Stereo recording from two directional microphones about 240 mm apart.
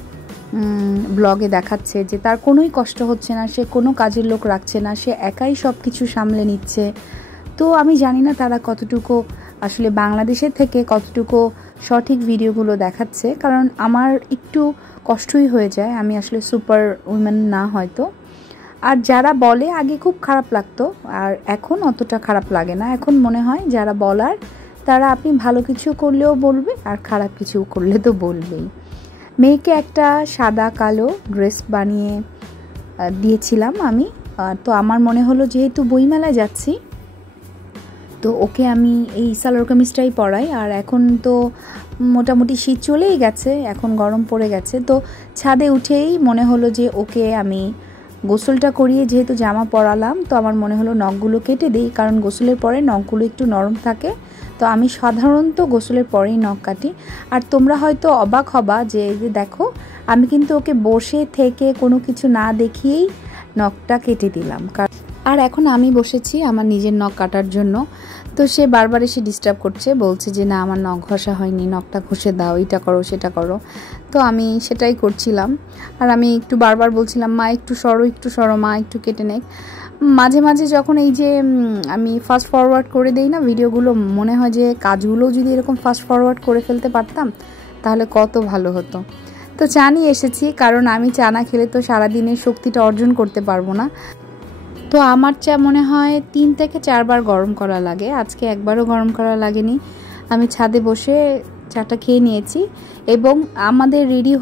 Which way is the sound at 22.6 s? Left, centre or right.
Centre.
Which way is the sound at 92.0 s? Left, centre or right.
Centre.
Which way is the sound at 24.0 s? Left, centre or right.
Centre.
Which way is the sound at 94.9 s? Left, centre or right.
Centre.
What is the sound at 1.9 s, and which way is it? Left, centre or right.
A woman's voice, centre.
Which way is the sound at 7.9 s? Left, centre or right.
Centre.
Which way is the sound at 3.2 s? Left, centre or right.
Centre.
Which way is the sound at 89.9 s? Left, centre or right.
Centre.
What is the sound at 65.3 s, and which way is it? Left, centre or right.
A woman's voice, left.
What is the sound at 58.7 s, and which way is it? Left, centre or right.
Speech, centre.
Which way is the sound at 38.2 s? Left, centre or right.
Centre.